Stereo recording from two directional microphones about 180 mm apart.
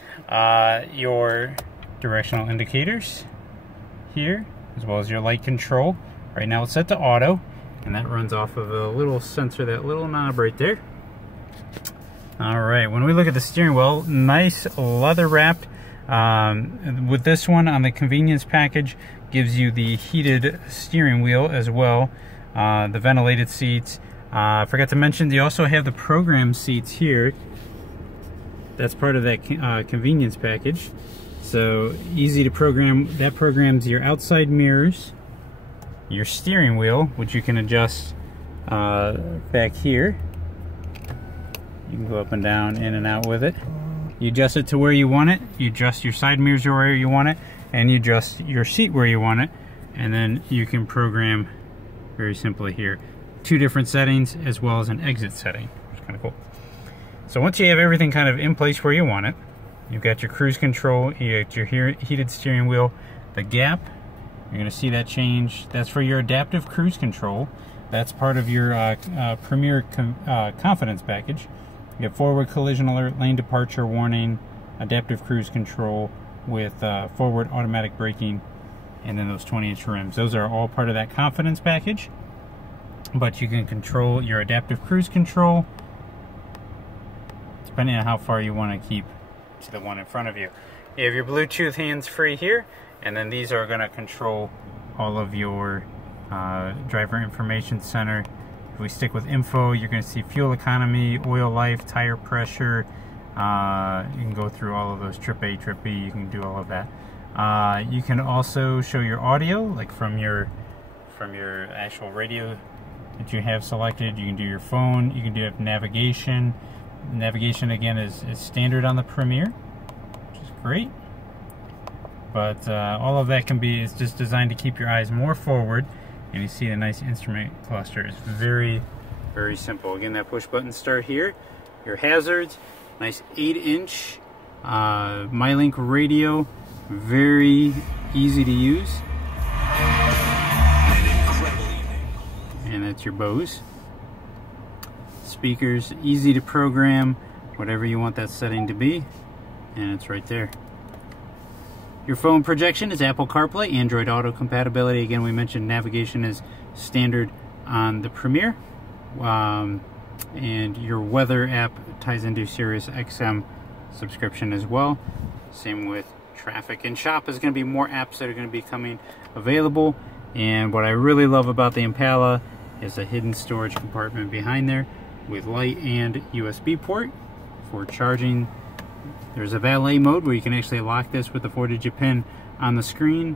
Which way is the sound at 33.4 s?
25° left (ahead or behind).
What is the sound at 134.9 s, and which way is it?
Speech, 10° left (ahead or behind).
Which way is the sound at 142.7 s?
10° left (ahead or behind).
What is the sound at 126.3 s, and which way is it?
Speech, centre (ahead or behind).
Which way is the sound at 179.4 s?
10° left (ahead or behind).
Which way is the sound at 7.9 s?
10° left (ahead or behind).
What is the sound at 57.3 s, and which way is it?
Speech, 15° left (ahead or behind).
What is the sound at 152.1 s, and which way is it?
Speech, 10° left (ahead or behind).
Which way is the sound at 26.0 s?
10° left (ahead or behind).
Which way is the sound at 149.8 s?
10° left (ahead or behind).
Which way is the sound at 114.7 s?
10° right (ahead or behind).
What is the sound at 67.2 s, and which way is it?
Speech, 10° left (ahead or behind).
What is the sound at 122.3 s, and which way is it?
Speech, 10° right (ahead or behind).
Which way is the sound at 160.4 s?
5° left (ahead or behind).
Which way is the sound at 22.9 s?
Centre (ahead or behind).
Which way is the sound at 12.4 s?
10° right (ahead or behind).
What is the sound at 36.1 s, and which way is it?
Speech, 20° left (ahead or behind).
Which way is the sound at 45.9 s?
10° left (ahead or behind).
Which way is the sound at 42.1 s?
20° right (ahead or behind).